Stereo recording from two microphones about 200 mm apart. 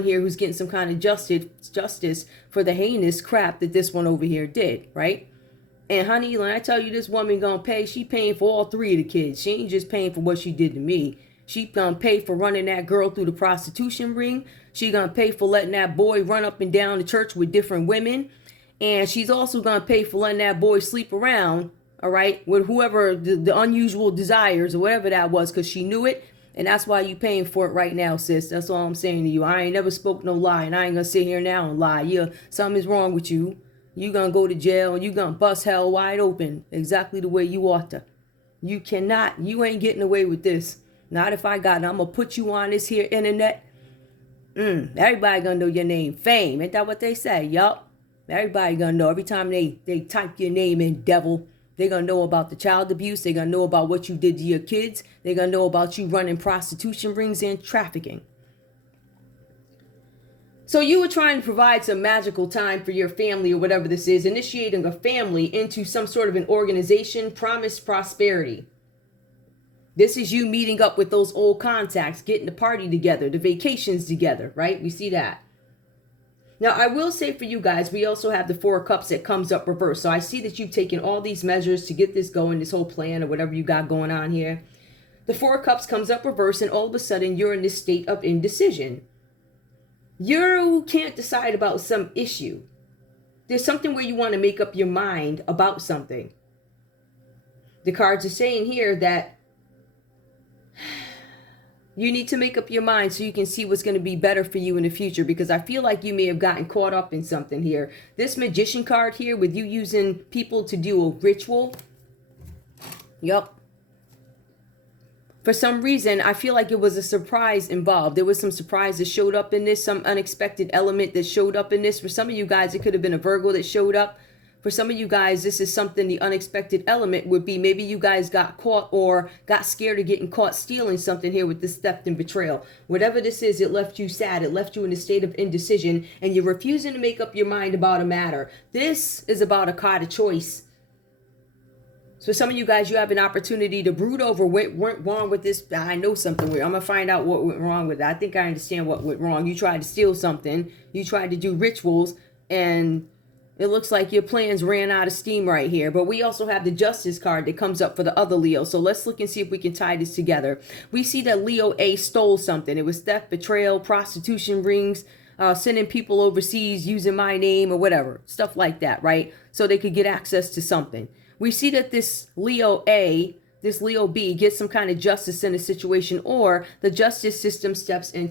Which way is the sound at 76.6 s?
60° left (ahead or behind).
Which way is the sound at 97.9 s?
55° left (ahead or behind).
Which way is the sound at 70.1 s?
60° left (ahead or behind).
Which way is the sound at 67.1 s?
55° left (ahead or behind).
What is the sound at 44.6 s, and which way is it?
Speech, 50° left (ahead or behind).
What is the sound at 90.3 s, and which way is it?
Speech, 60° left (ahead or behind).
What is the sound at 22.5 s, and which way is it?
Speech, 60° left (ahead or behind).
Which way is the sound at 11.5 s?
55° left (ahead or behind).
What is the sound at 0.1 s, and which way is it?
Speech, 60° left (ahead or behind).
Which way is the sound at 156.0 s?
55° left (ahead or behind).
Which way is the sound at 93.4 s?
55° left (ahead or behind).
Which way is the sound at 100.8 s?
55° left (ahead or behind).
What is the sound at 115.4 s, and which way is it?
A woman's voice, 60° left (ahead or behind).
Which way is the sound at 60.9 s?
55° left (ahead or behind).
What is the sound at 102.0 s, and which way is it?
Speech, 55° left (ahead or behind).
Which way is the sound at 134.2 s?
55° left (ahead or behind).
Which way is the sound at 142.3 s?
60° left (ahead or behind).